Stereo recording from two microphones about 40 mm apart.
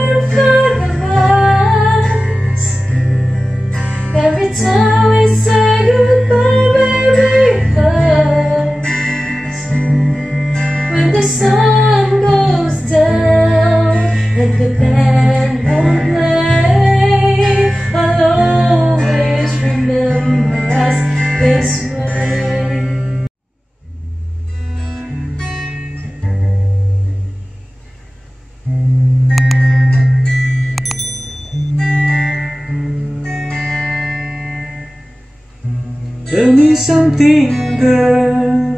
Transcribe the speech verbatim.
Every time we say goodbye, baby, hurts. When the sun goes down and the band won't play, I'll always remember us this way. Tell me something, girl.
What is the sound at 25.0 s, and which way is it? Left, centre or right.
Music, centre.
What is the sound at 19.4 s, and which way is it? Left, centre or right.
Music, centre.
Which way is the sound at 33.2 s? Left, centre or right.
Centre.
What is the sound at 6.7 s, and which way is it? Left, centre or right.
Music, centre.